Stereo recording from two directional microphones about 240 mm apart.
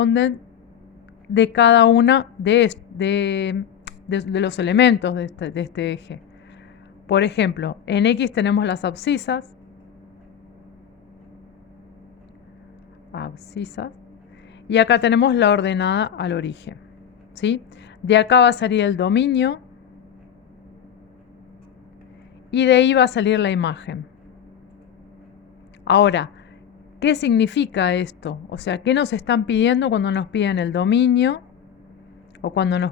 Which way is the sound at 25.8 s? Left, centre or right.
Left.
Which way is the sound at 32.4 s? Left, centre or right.
Left.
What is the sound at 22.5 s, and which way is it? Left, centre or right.
A woman's voice, left.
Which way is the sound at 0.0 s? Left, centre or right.
Left.